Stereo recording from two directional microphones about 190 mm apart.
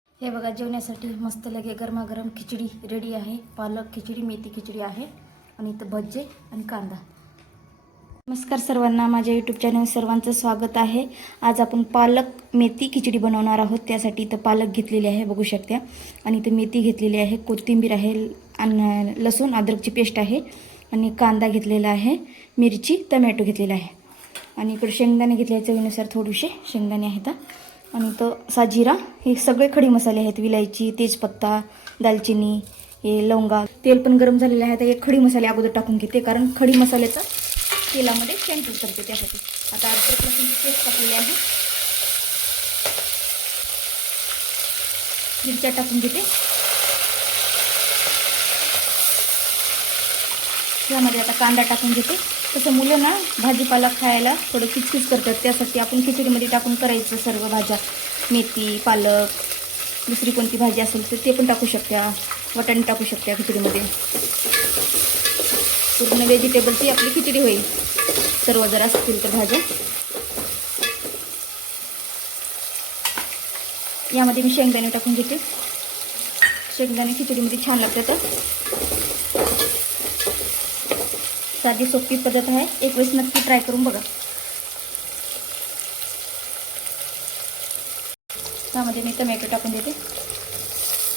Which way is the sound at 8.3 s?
30° right (ahead or behind).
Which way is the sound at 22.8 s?
40° right (ahead or behind).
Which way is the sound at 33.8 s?
50° right (ahead or behind).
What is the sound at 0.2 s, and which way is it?
A woman's voice, 20° right (ahead or behind).